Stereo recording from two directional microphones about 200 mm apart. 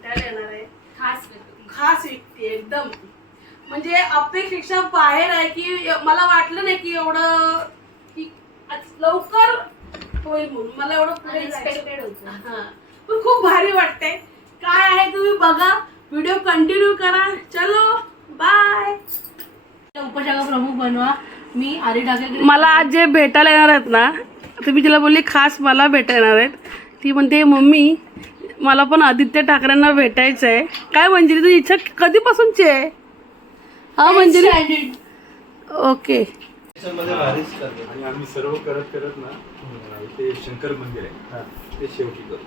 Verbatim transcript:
काय येणार आहे, खास व्यक्ती. खास व्यक्ती एकदम, म्हणजे अपेक्षेपेक्षा बाहेर आहे की मला वाटलं नाही की एवढं की लवकर होईल म्हणून, मला एवढं अनएक्सपेक्टेड होतं. हा पण खूप भारी वाटतंय. काय आहे तुम्ही बघा, व्हिडिओ कंटिन्यू करा. चलो बाय. उपशाखा प्रमुख बनवा. मी आरी ठाकरे. मला आज जे भेटायला येणार आहेत ना, तर मी तिला बोलली खास मला भेटायला येणार आहेत. ती म्हणते मम्मी मला पण आदित्य ठाकरेंना भेटायचं आहे. काय मंजिरी तुझी इच्छा कधीपासूनची आहे? हा मंजिरी ओके. आणि आम्ही सर्व करत करत ना ते शंकर मंदिर आहे ते शेवटी करू.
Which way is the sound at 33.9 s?
20° right (ahead or behind).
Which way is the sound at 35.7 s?
10° right (ahead or behind).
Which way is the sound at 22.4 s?
10° right (ahead or behind).